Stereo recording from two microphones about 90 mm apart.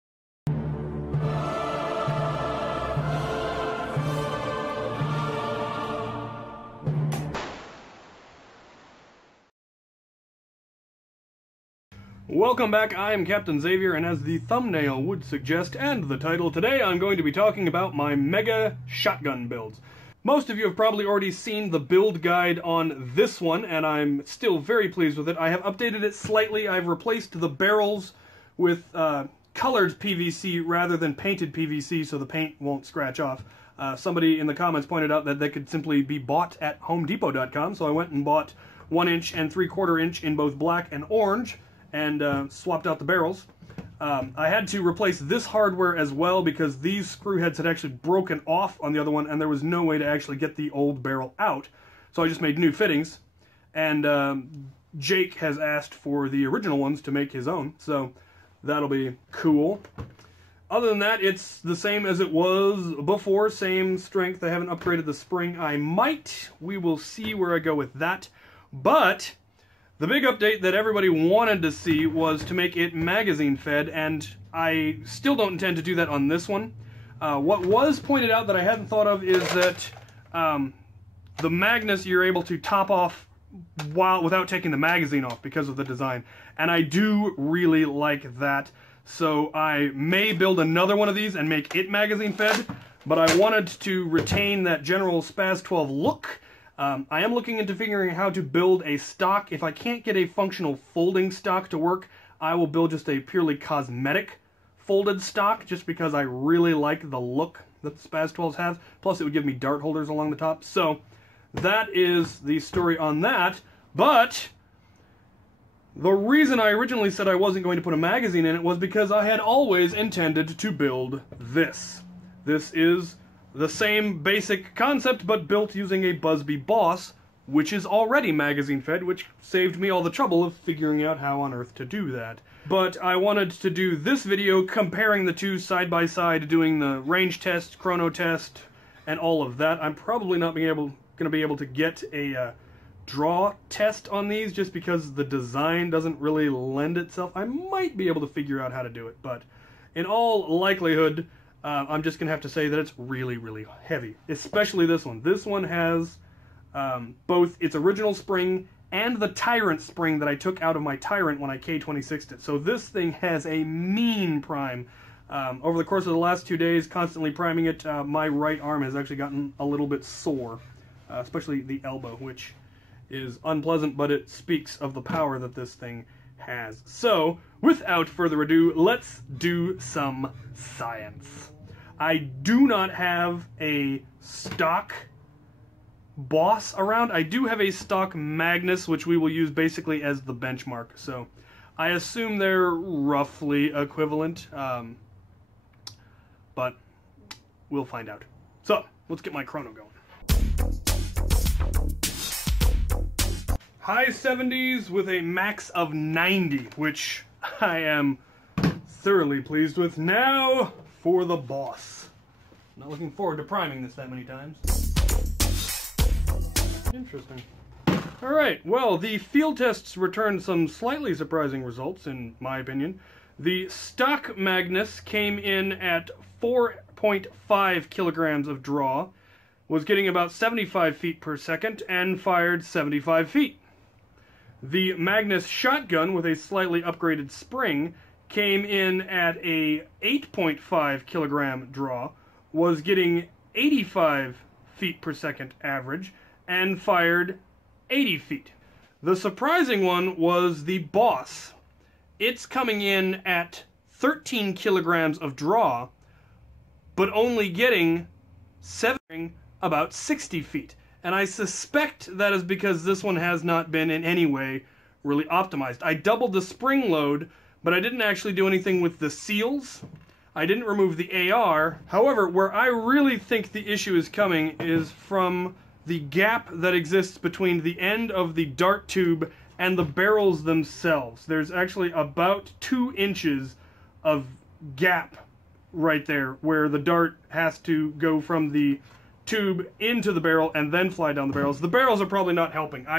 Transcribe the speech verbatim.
Welcome back, I am Captain Xavier, and as the thumbnail would suggest, and the title, today I'm going to be talking about my mega shotgun builds. Most of you have probably already seen the build guide on this one, and I'm still very pleased with it. I have updated it slightly. I've replaced the barrels with uh, colored P V C rather than painted P V C so the paint won't scratch off. Uh, somebody in the comments pointed out that they could simply be bought at home depot dot com, so I went and bought one inch and three quarter inch in both black and orange, and uh, swapped out the barrels. Um, I had to replace this hardware as well because these screw heads had actually broken off on the other one, and there was no way to actually get the old barrel out. So I just made new fittings, and um, Jake has asked for the original ones to make his own, so that'll be cool. Other than that, it's the same as it was before, same strength. I haven't upgraded the spring. I might. We will see where I go with that. But the big update that everybody wanted to see was to make it magazine fed, and I still don't intend to do that on this one. Uh, what was pointed out that I hadn't thought of is that um, the magnets you're able to top off while without taking the magazine off because of the design, and I do really like that. So I may build another one of these and make it magazine fed, but I wanted to retain that general Spaz twelve look. Um, I am looking into figuring out how to build a stock. If I can't get a functional folding stock to work, I will build just a purely cosmetic folded stock, just because I really like the look that the Spaz twelves have. Plus, it would give me dart holders along the top. So, that is the story on that. But the reason I originally said I wasn't going to put a magazine in it was because I had always intended to build this. This is the same basic concept, but built using a Busby Boss, which is already magazine fed, which saved me all the trouble of figuring out how on earth to do that. But I wanted to do this video comparing the two side by side, doing the range test, chrono test, and all of that. I'm probably not being able, going to be able to get a uh, draw test on these, just because the design doesn't really lend itself. I might be able to figure out how to do it, but in all likelihood, Uh, I'm just going to have to say that it's really, really heavy. Especially this one. This one has um, both its original spring and the Tyrant spring that I took out of my Tyrant when I K twenty-six'd it. So this thing has a mean prime. Um, over the course of the last two days, constantly priming it, uh, my right arm has actually gotten a little bit sore. Uh, especially the elbow, which is unpleasant, but it speaks of the power that this thing has. So, without further ado, let's do some science. I do not have a stock Boss around. I do have a stock Magnus, which we will use basically as the benchmark. So, I assume they're roughly equivalent, um, but we'll find out. So, let's get my chrono going. High seventies with a max of ninety, which I am thoroughly pleased with. Now for the Boss. Not looking forward to priming this that many times. Interesting. Alright, well, the field tests returned some slightly surprising results, in my opinion. The stock Magnus came in at four point five kilograms of draw, was getting about seventy-five feet per second, and fired seventy-five feet. The Magnus shotgun, with a slightly upgraded spring, came in at a eight point five kilogram draw, was getting eighty-five feet per second average, and fired eighty feet. The surprising one was the Boss. It's coming in at thirteen kilograms of draw, but only getting seven, about sixty feet. And I suspect that is because this one has not been in any way really optimized. I doubled the spring load, but I didn't actually do anything with the seals. I didn't remove the A R. However, where I really think the issue is coming is from the gap that exists between the end of the dart tube and the barrels themselves. There's actually about two inches of gap right there where the dart has to go from the tube into the barrel and then fly down the barrels. The barrels are probably not helping. I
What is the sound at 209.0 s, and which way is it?
Speech, 35° left (ahead or behind).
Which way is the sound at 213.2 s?
35° right (ahead or behind).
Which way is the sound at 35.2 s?
20° left (ahead or behind).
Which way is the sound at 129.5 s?
25° right (ahead or behind).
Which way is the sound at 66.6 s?
15° left (ahead or behind).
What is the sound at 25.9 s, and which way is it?
Speech, 35° left (ahead or behind).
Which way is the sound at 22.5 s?
15° left (ahead or behind).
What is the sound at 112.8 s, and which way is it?
Speech, 40° left (ahead or behind).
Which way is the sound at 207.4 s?
15° left (ahead or behind).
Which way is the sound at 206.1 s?
20° right (ahead or behind).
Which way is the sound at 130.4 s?
65° left (ahead or behind).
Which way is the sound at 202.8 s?
Centre (ahead or behind).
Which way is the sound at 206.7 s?
Centre (ahead or behind).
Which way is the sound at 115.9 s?
20° left (ahead or behind).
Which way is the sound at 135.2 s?
15° left (ahead or behind).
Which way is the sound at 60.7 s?
20° left (ahead or behind).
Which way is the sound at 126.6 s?
Centre (ahead or behind).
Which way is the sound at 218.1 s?
Centre (ahead or behind).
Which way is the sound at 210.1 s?
35° left (ahead or behind).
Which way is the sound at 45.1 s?
30° left (ahead or behind).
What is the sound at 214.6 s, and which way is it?
Music, centre (ahead or behind).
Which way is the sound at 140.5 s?
20° left (ahead or behind).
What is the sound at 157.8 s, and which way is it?
Speech, 35° left (ahead or behind).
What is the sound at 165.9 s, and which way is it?
A man's voice, 20° left (ahead or behind).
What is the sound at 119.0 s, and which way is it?
Speech, 55° left (ahead or behind).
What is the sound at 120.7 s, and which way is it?
Speech, 20° left (ahead or behind).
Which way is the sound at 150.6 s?
15° left (ahead or behind).